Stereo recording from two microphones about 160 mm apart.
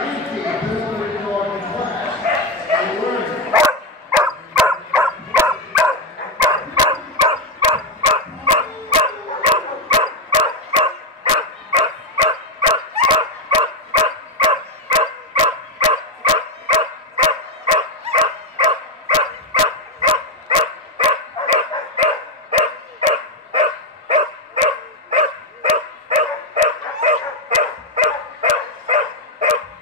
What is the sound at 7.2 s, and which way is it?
Dog, 35° right (ahead or behind).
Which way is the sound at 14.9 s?
30° right (ahead or behind).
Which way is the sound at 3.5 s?
15° right (ahead or behind).